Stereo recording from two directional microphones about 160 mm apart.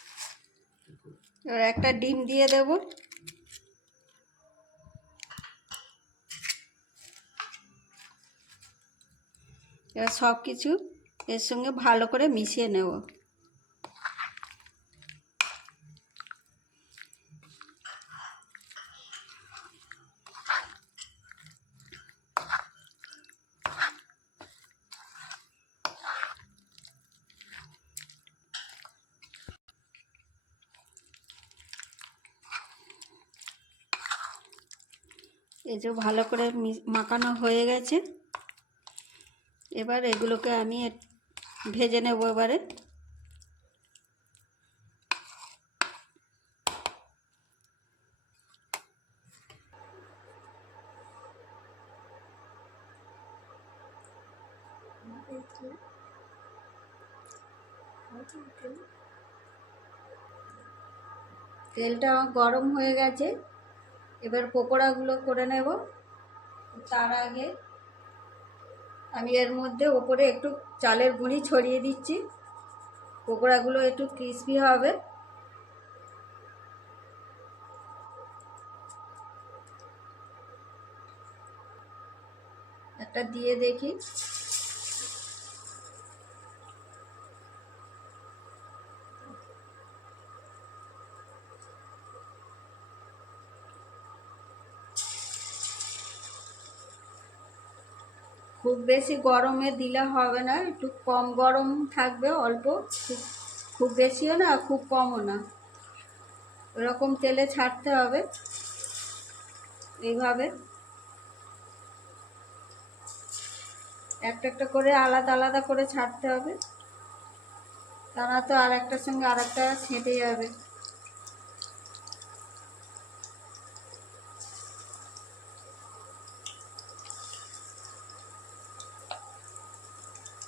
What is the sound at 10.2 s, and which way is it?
Speech, 55° right (ahead or behind).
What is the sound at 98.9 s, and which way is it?
A woman's voice, 10° right (ahead or behind).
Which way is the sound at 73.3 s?
15° right (ahead or behind).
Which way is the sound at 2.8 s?
25° right (ahead or behind).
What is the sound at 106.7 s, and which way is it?
A woman's voice, 10° right (ahead or behind).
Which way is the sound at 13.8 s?
30° right (ahead or behind).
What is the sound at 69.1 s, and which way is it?
A woman's voice, centre (ahead or behind).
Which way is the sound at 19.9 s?
20° right (ahead or behind).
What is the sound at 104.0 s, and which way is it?
A woman's voice, 15° right (ahead or behind).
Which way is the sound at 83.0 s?
15° right (ahead or behind).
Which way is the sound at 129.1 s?
25° left (ahead or behind).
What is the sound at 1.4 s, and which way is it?
Speech, 70° right (ahead or behind).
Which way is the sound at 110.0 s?
5° right (ahead or behind).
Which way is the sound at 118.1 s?
10° right (ahead or behind).